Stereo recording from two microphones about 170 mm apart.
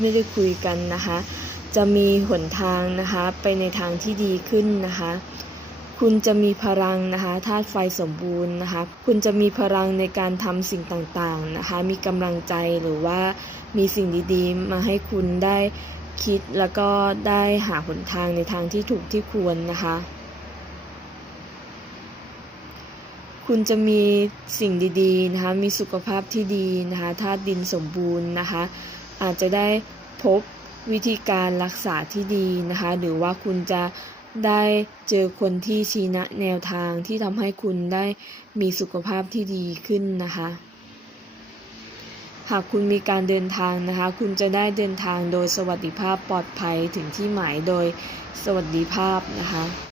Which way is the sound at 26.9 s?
20° right (ahead or behind).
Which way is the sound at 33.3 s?
15° right (ahead or behind).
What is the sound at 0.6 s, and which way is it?
A woman's voice, 15° right (ahead or behind).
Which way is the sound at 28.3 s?
15° right (ahead or behind).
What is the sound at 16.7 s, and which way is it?
A woman's voice, 15° right (ahead or behind).